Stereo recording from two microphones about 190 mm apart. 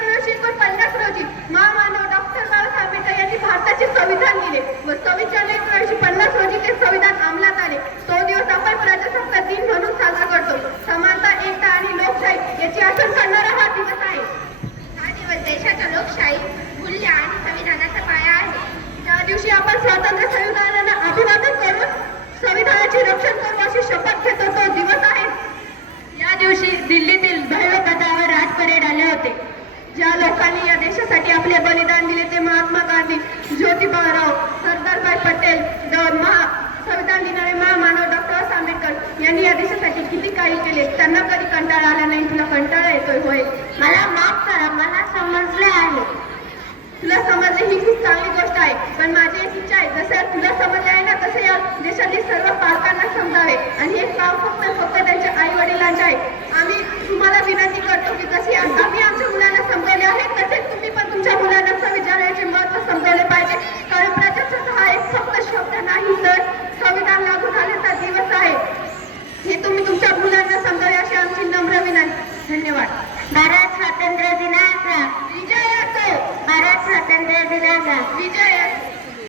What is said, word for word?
पन्नास रोजी महामानव डॉक्टर बाबासाहेब आंबेडकर यांनी भारताचे संविधान लिहिले व सव्वीस जानेवारी एकोणीसशे पन्नास रोजी ते संविधान अंमलात आले. तो दिवस आपण प्रजासत्ताक दिन म्हणून साजरा करतो. समानता, एकता आणि लोकशाही याची आठवण करणारा हा दिवस आहे. हा दिवस देशाच्या लोकशाही मूल्य आणि संविधानाचा पाया आहे. त्या दिवशी आपण स्वातंत्र्य संविधानाला अभिवादन करून संविधानाचे रक्षण करू अशी शपथ घेतो. तो दिवस आहे. या दिवशी दिल्लीतील भव्य पथावर राज परेड आले होते. ज्या लोकांनी या देशासाठी आपले बलिदान दिले ते महात्मा गांधी, ज्योतिबा सरदारभाई पटेल, महा संविधान लिहिणारे महामानव डॉक्टर आंबेडकर यांनी या देशासाठी किती काही केले. त्यांना कधी कंटाळा आला नाही. तुला कंटाळा येतोय होय? मला माफ करा, मला समजले आहे. तुला समजले ही खूप चांगली गोष्ट आहे. पण माझी एक इच्छा आहे, जसं तुला समजले आहे ना तसे या देशातील सर्व पालकांना समजावे. आणि हे काम फक्त फक्त त्यांच्या आई वडिलांचे आहे. आम्ही तुम्हाला विनंती करतो की जसे आम्ही आमच्या मुलांना समजवले आहे तसेच तुम्ही पण तुमच्या मुलांना संविधानाचे महत्त्व समजवले पाहिजे. कारण प्रजासत्ताक हा एक फक्त शब्द नाही तर संविधान लागू झाल्याचा दिवस आहे. हे तुम्ही तुमच्या मुलांना समजावे अशी आमची नम्र विनंती. धन्यवाद. भारत स्वातंत्र्य दिनाचा विजय असो. भारत स्वातंत्र्य दिनाचा विजय असो.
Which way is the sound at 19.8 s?
80° left.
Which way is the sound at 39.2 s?
75° left (ahead or behind).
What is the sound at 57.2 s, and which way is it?
Speech, 75° left (ahead or behind).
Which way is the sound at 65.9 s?
75° left (ahead or behind).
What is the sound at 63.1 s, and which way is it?
Music, 75° left (ahead or behind).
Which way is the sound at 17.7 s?
75° left (ahead or behind).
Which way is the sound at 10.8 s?
75° left (ahead or behind).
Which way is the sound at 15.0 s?
75° left (ahead or behind).